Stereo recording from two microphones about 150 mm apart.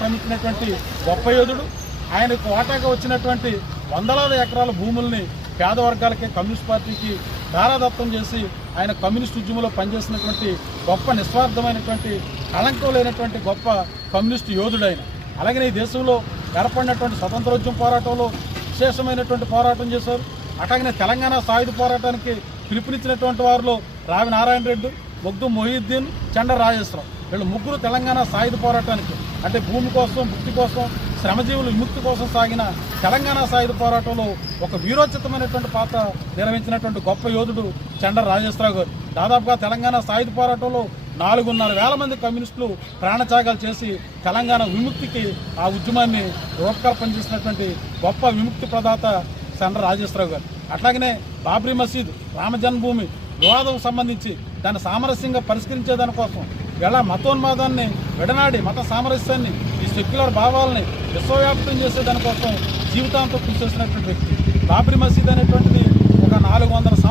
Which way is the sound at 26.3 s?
35° right (ahead or behind).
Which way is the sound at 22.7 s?
40° right (ahead or behind).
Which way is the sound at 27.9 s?
30° right (ahead or behind).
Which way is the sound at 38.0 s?
40° right (ahead or behind).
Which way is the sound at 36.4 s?
35° right (ahead or behind).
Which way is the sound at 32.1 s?
45° right (ahead or behind).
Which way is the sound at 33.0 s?
30° right (ahead or behind).